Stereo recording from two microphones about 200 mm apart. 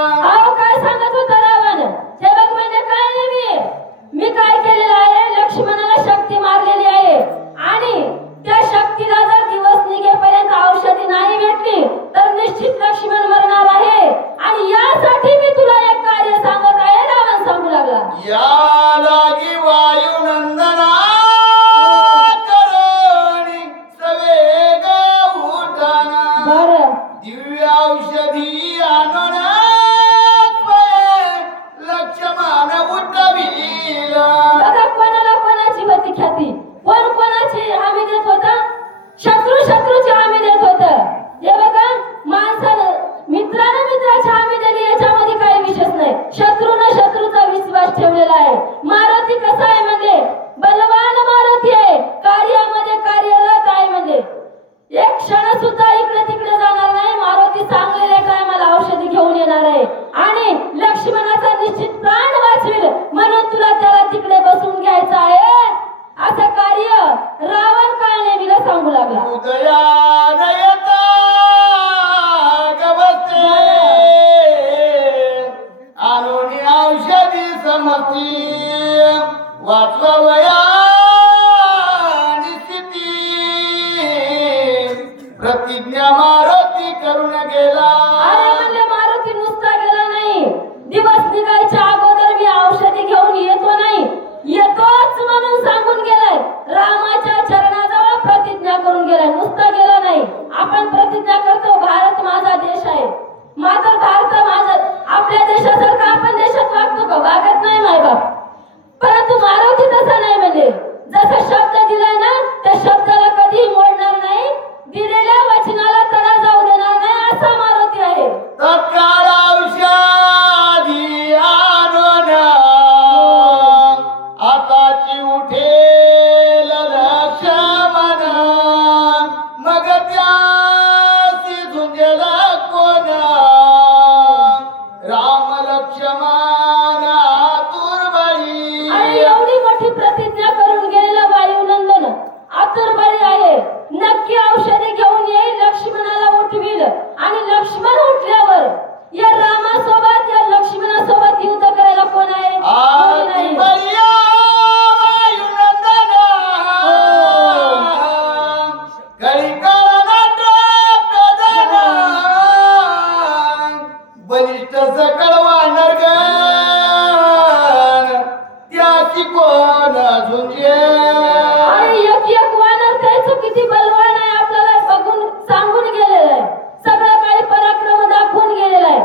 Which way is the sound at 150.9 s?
30° right (ahead or behind).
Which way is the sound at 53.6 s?
30° right (ahead or behind).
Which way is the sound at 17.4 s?
30° right (ahead or behind).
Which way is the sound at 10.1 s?
30° right (ahead or behind).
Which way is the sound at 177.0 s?
30° right (ahead or behind).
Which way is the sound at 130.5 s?
25° right (ahead or behind).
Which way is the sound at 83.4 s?
30° right (ahead or behind).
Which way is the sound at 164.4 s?
30° right (ahead or behind).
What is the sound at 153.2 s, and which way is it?
Singing, 30° right (ahead or behind).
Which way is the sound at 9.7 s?
10° right (ahead or behind).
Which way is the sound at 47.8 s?
30° right (ahead or behind).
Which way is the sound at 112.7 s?
30° right (ahead or behind).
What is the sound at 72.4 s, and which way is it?
Singing, 30° right (ahead or behind).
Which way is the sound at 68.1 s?
30° right (ahead or behind).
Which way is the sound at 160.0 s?
10° left (ahead or behind).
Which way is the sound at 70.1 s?
25° right (ahead or behind).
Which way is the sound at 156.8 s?
25° right (ahead or behind).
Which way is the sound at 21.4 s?
25° right (ahead or behind).